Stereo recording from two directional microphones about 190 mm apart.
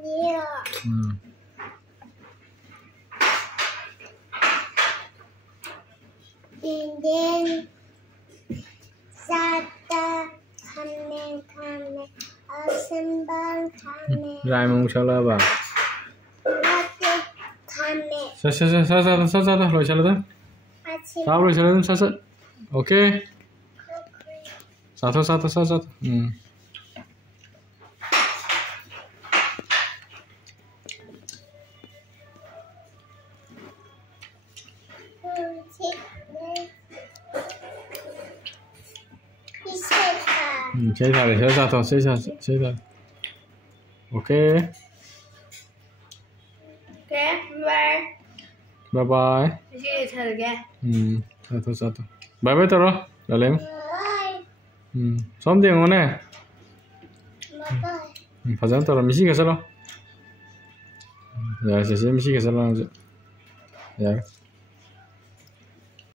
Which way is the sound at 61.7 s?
15° right (ahead or behind).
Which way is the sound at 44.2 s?
15° right (ahead or behind).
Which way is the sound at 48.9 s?
15° right (ahead or behind).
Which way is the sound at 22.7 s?
20° right (ahead or behind).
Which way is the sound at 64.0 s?
15° right (ahead or behind).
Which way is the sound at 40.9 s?
15° right (ahead or behind).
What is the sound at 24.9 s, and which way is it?
Speech, 20° right (ahead or behind).